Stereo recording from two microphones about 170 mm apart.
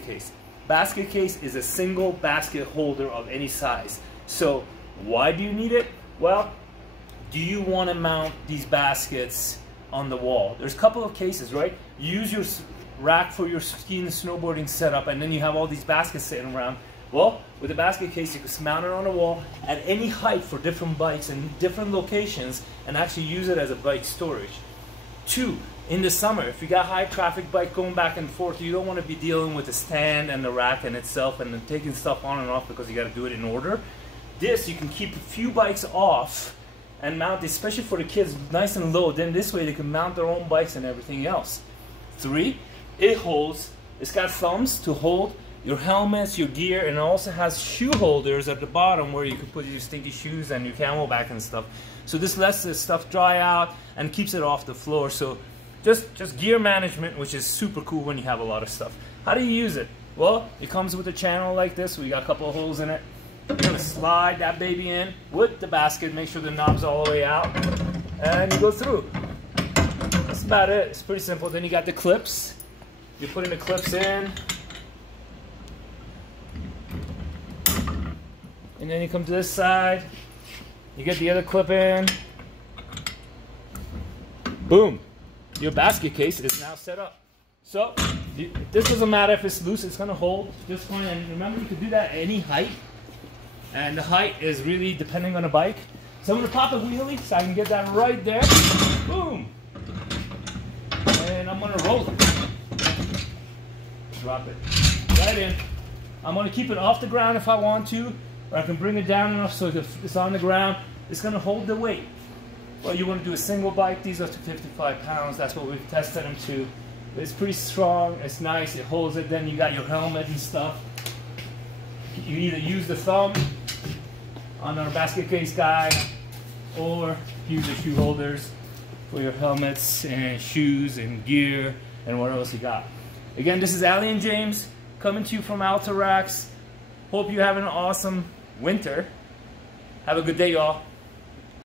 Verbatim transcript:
case. Basket case is a single basket holder of any size. So why do you need it? Well, do you want to mount these baskets on the wall? There's a couple of cases, right? You use your rack for your skiing and snowboarding setup, and then you have all these baskets sitting around. Well, with a basket case, you can mount it on a wall at any height for different bikes and different locations, and actually use it as a bike storage. Two, in the summer, if you got high traffic bike going back and forth, you don't want to be dealing with the stand and the rack in itself and then taking stuff on and off because you got to do it in order. This, you can keep a few bikes off and mount, especially for the kids, nice and low. Then this way they can mount their own bikes and everything else. Three, it holds, it's got thumbs to hold your helmets, your gear, and it also has shoe holders at the bottom where you can put your stinky shoes and your CamelBak and stuff. So this lets the stuff dry out and keeps it off the floor. So just, just gear management, which is super cool when you have a lot of stuff. How do you use it? Well, it comes with a channel like this. We got a couple of holes in it. You're gonna slide that baby in with the basket, make sure the knob's all the way out, and you go through. That's about it. It's pretty simple. Then you got the clips. You're putting the clips in, and then you come to this side. You get the other clip in. Boom. Your basket case is now set up. So this doesn't matter if it's loose, it's gonna hold just fine. And remember, you can do that at any height. And the height is really depending on the bike. So I'm gonna pop a wheelie so I can get that right there. Boom. And I'm gonna roll it. Drop it right in. I'm gonna keep it off the ground if I want to, or I can bring it down enough so if it's on the ground, it's gonna hold the weight. Well, you wanna do a single bike, these are to fifty-five pounds, that's what we've tested them to. It's pretty strong, it's nice, it holds it. Then you got your helmet and stuff. You either use the thumb on our basket case guy, or use the shoe holders for your helmets and shoes and gear and what else you got. Again, this is Ali and James coming to you from Alterax. Hope you have an awesome winter. Have a good day, y'all.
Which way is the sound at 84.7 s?
25° right (ahead or behind).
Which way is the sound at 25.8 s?
15° left (ahead or behind).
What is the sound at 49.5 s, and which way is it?
A man's voice, 20° left (ahead or behind).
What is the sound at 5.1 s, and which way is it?
Speech, 20° left (ahead or behind).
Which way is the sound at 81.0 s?
15° right (ahead or behind).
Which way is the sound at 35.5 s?
20° left (ahead or behind).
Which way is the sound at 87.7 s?
35° right (ahead or behind).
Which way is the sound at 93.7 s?
70° right (ahead or behind).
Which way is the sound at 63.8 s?
20° left (ahead or behind).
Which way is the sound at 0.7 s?
20° left (ahead or behind).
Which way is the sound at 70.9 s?
20° left (ahead or behind).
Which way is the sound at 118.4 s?
25° left (ahead or behind).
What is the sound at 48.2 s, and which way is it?
Speech, 40° left (ahead or behind).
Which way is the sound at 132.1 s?
25° left (ahead or behind).